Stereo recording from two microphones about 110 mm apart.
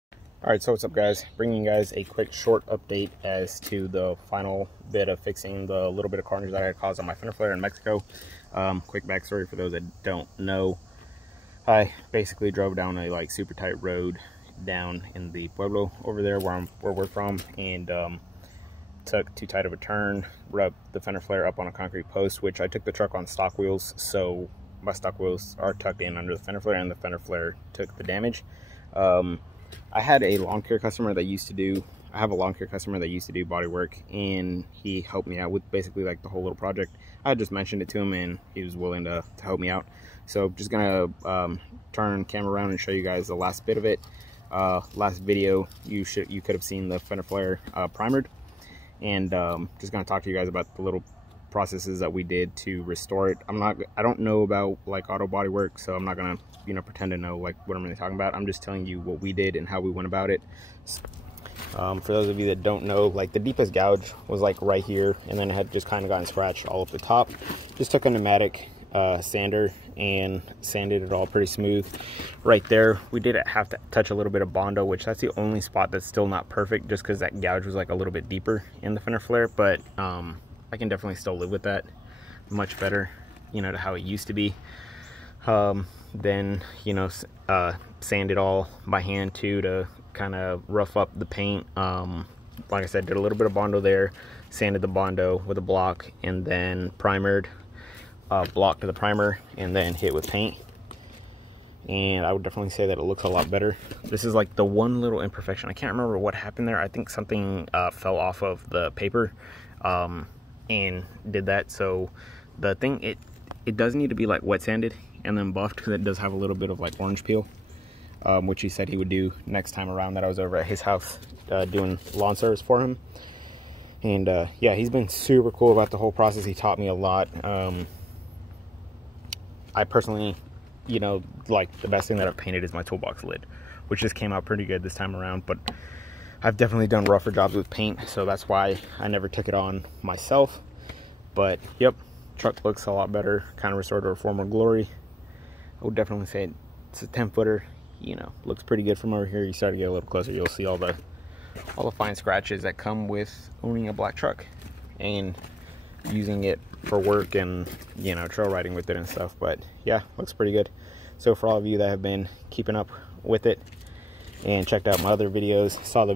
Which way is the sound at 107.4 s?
15° right (ahead or behind).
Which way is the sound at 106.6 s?
10° right (ahead or behind).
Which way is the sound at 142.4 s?
25° right (ahead or behind).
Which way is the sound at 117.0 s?
75° right (ahead or behind).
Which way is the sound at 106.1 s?
Centre (ahead or behind).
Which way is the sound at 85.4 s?
15° left (ahead or behind).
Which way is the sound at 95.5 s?
Centre (ahead or behind).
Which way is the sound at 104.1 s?
35° right (ahead or behind).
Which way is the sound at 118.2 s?
85° right.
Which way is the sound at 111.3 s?
10° right (ahead or behind).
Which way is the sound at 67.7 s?
45° right (ahead or behind).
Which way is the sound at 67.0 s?
30° right (ahead or behind).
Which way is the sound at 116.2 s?
60° right (ahead or behind).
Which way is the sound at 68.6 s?
45° right (ahead or behind).